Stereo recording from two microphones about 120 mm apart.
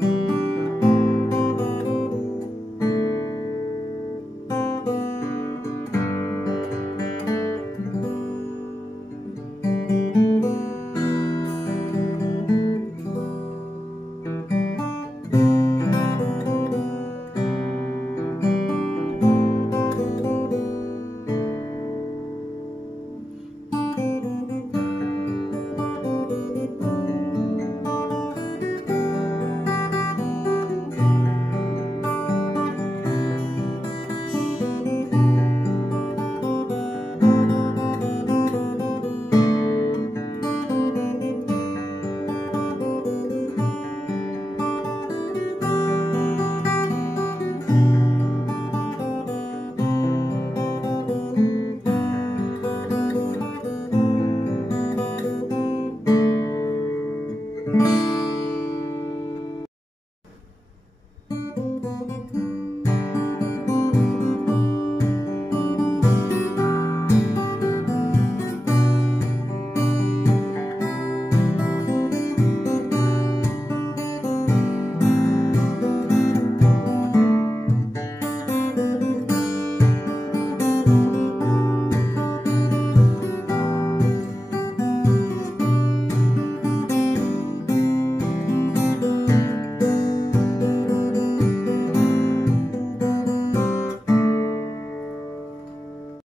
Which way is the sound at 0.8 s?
25° left (ahead or behind).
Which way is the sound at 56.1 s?
30° left (ahead or behind).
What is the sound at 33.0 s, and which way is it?
Music, 30° left (ahead or behind).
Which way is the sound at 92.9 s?
25° left (ahead or behind).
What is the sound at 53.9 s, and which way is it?
Music, 30° left (ahead or behind).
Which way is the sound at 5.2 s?
20° left (ahead or behind).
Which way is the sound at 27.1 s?
25° left (ahead or behind).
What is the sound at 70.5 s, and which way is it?
Music, 25° left (ahead or behind).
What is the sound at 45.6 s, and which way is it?
Music, 25° left (ahead or behind).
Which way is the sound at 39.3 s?
30° left (ahead or behind).